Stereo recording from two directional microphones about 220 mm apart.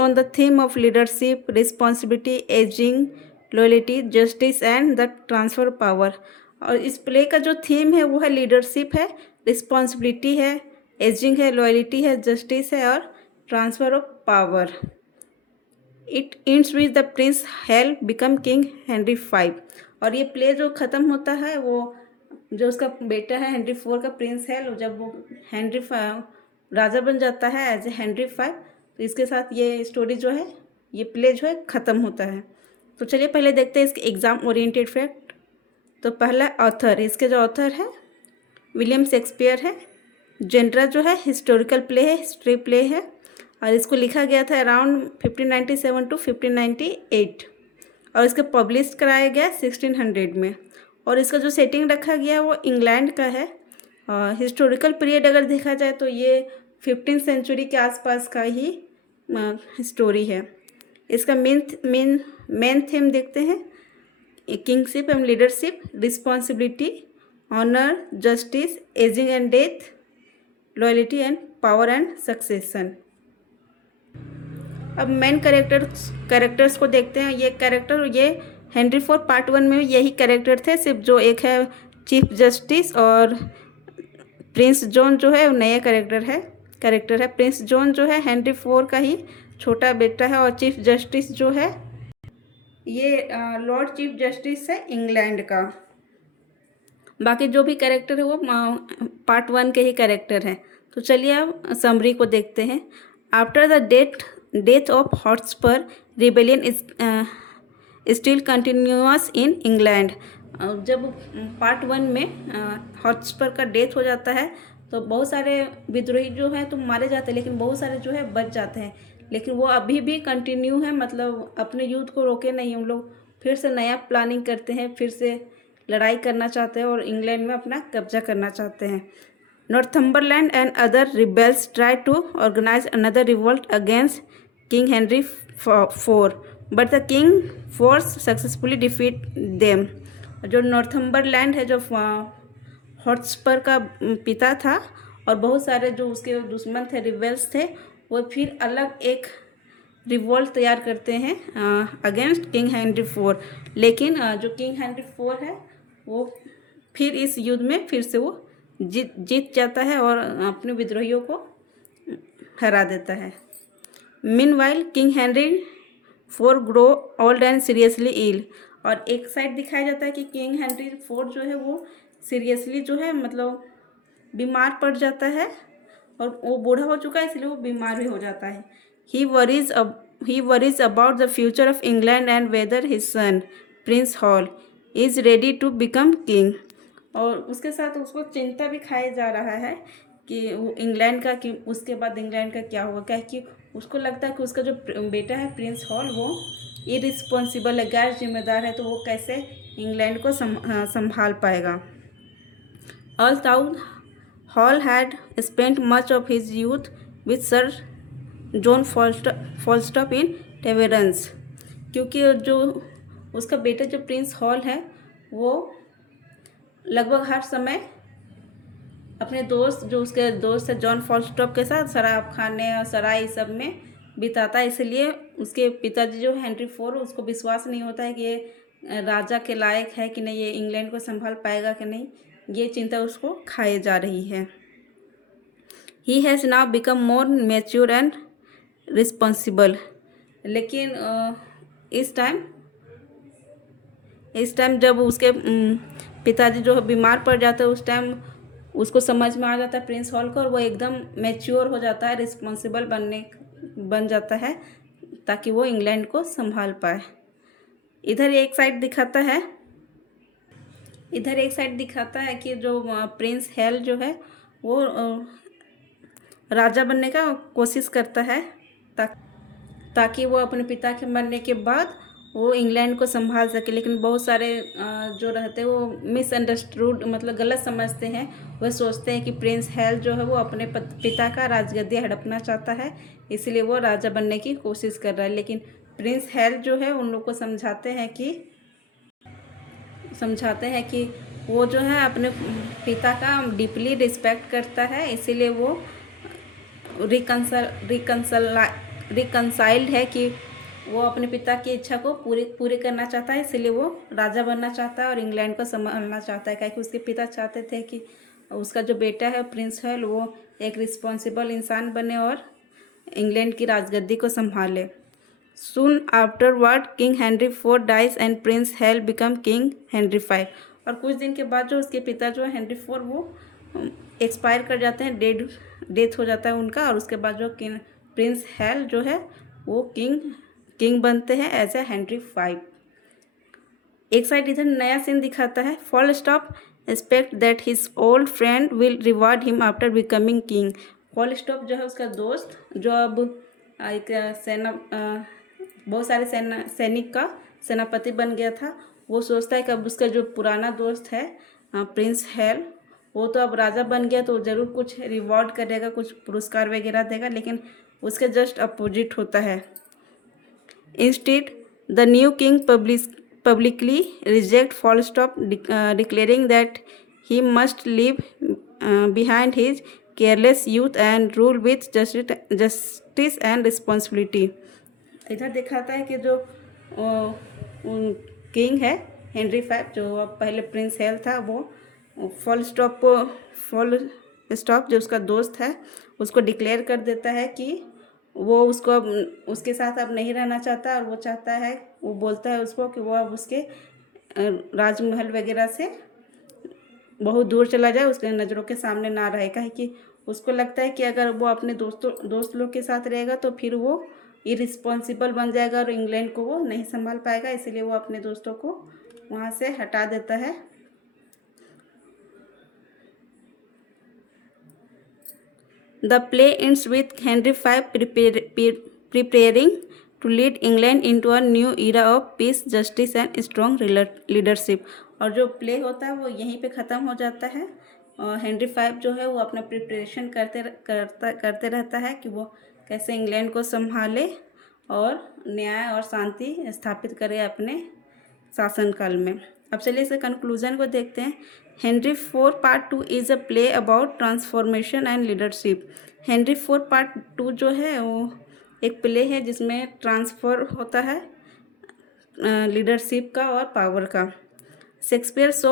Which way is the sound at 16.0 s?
45° left (ahead or behind).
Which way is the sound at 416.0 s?
50° left (ahead or behind).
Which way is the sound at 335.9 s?
45° left (ahead or behind).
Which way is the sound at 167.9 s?
50° left (ahead or behind).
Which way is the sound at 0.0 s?
45° left (ahead or behind).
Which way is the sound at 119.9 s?
40° left (ahead or behind).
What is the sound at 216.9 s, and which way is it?
A woman's voice, 45° left (ahead or behind).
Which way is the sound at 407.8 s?
45° left (ahead or behind).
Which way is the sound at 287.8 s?
45° left (ahead or behind).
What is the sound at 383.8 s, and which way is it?
Speech, 45° left (ahead or behind).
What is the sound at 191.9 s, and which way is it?
A woman's voice, 45° left (ahead or behind).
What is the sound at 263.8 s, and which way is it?
A woman's voice, 40° left (ahead or behind).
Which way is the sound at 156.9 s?
50° left (ahead or behind).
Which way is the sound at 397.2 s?
40° left (ahead or behind).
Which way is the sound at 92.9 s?
45° left (ahead or behind).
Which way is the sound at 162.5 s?
50° left (ahead or behind).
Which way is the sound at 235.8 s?
50° left (ahead or behind).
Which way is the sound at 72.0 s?
50° left (ahead or behind).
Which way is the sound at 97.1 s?
45° left (ahead or behind).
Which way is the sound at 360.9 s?
50° left (ahead or behind).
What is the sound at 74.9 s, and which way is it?
Speech, 40° left (ahead or behind).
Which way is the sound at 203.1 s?
50° left (ahead or behind).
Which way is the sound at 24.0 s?
40° left (ahead or behind).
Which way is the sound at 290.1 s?
40° left (ahead or behind).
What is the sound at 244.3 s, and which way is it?
A woman's voice, 50° left (ahead or behind).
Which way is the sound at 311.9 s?
45° left (ahead or behind).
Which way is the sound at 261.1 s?
45° left (ahead or behind).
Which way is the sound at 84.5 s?
45° left (ahead or behind).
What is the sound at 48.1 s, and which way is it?
Speech, 45° left (ahead or behind).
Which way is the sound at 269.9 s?
40° left (ahead or behind).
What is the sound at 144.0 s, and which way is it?
Speech, 50° left (ahead or behind).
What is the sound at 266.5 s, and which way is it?
A woman's voice, 50° left (ahead or behind).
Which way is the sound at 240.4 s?
45° left (ahead or behind).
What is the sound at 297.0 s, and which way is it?
A woman's voice, 45° left (ahead or behind).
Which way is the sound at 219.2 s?
45° left (ahead or behind).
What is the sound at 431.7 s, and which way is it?
Speech, 50° left (ahead or behind).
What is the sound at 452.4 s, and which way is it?
Speech, 50° left (ahead or behind).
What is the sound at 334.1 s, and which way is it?
Speech, 45° left (ahead or behind).